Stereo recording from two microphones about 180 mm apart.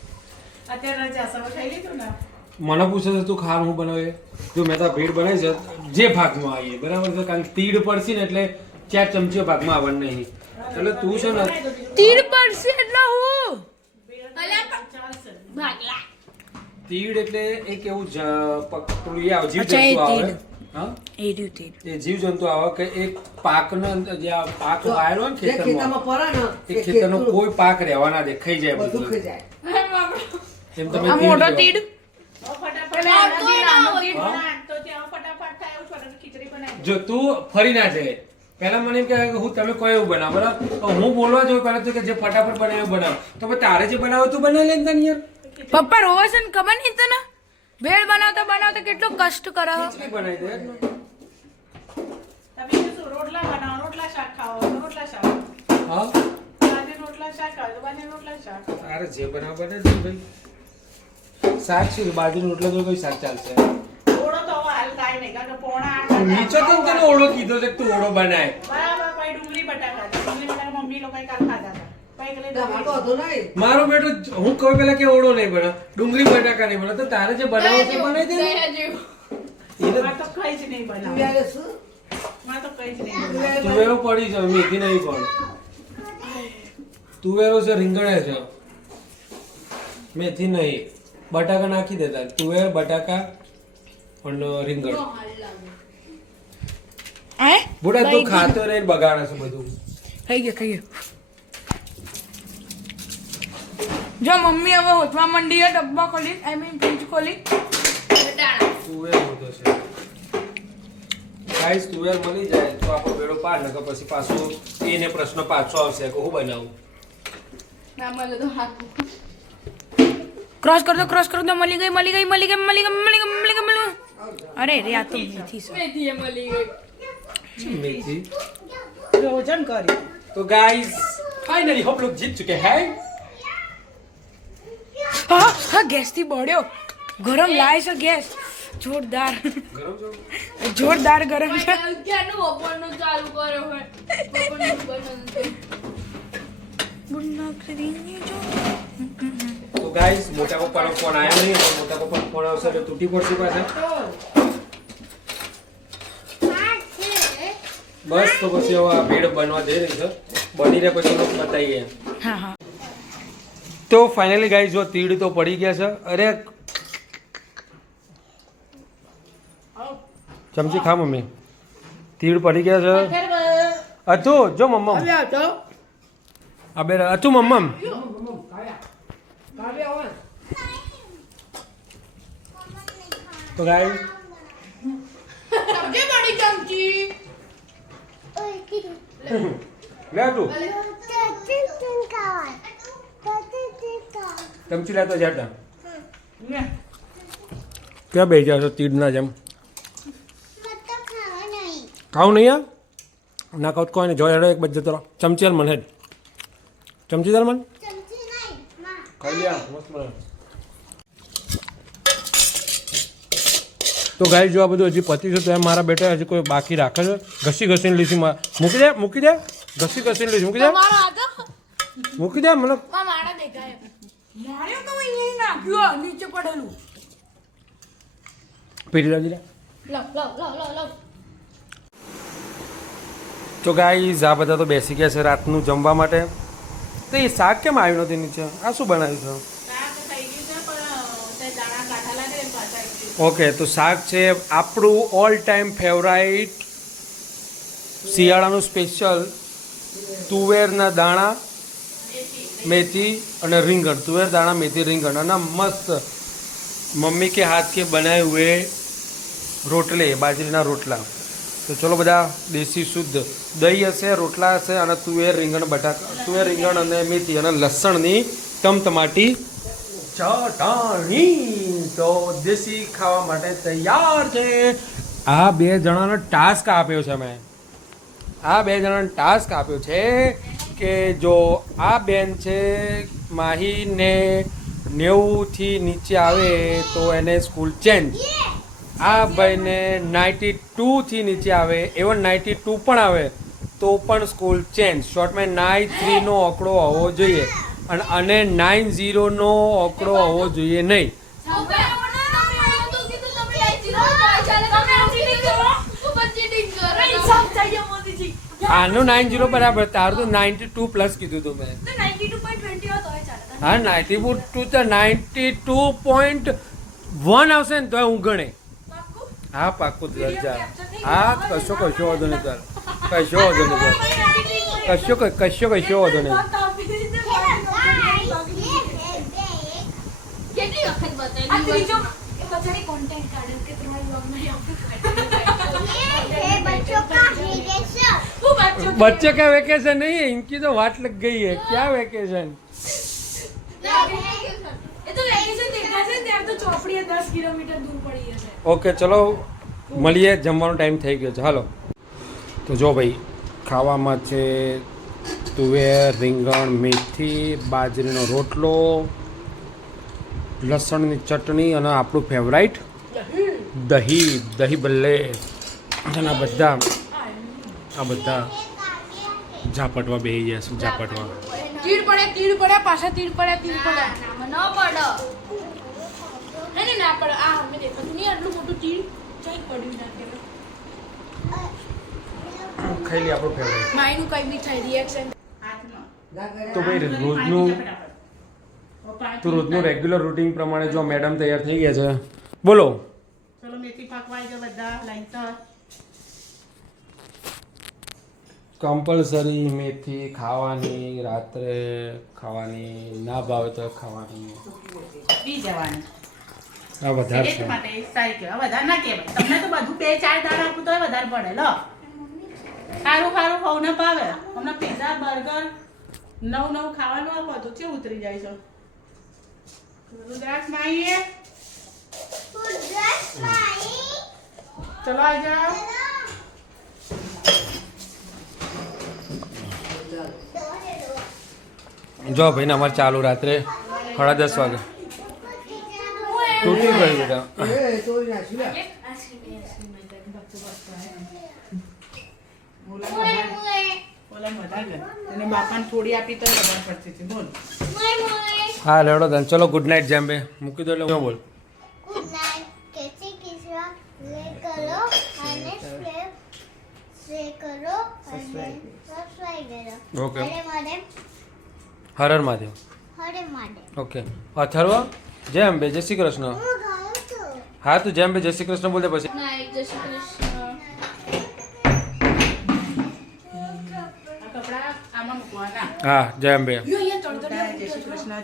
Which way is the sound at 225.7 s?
10° left (ahead or behind).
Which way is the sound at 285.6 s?
Centre (ahead or behind).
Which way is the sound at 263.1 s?
10° right (ahead or behind).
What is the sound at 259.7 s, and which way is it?
Speech, 10° right (ahead or behind).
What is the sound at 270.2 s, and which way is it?
Speech, 10° right (ahead or behind).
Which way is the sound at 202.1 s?
5° right (ahead or behind).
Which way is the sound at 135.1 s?
5° right (ahead or behind).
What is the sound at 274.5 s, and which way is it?
Speech, 50° right (ahead or behind).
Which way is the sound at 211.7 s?
20° left (ahead or behind).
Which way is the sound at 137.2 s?
10° left (ahead or behind).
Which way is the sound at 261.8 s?
5° right (ahead or behind).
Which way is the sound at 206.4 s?
40° left (ahead or behind).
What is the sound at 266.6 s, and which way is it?
A man's voice, 10° left (ahead or behind).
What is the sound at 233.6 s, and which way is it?
Speech, 10° right (ahead or behind).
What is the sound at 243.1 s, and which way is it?
Speech, 10° right (ahead or behind).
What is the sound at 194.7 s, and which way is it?
Speech, 5° left (ahead or behind).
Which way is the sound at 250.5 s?
15° right (ahead or behind).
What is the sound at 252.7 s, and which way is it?
Speech, 15° right (ahead or behind).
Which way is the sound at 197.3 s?
10° left (ahead or behind).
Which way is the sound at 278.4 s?
5° right (ahead or behind).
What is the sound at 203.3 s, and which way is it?
A man's voice, 15° left (ahead or behind).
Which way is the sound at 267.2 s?
20° right (ahead or behind).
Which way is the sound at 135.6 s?
20° right (ahead or behind).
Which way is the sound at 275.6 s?
10° left (ahead or behind).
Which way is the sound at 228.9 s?
5° right (ahead or behind).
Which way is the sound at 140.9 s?
5° right (ahead or behind).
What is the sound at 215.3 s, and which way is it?
Speech, centre (ahead or behind).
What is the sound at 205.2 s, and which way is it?
Speech, 30° left (ahead or behind).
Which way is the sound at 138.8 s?
5° right (ahead or behind).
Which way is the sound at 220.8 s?
30° right (ahead or behind).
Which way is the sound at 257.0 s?
Centre (ahead or behind).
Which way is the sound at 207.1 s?
30° left (ahead or behind).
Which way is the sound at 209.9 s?
5° right (ahead or behind).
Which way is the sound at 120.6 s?
10° right (ahead or behind).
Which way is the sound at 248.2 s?
5° right (ahead or behind).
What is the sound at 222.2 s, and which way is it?
Speech, 20° left (ahead or behind).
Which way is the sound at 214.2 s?
5° left (ahead or behind).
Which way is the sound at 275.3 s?
Centre (ahead or behind).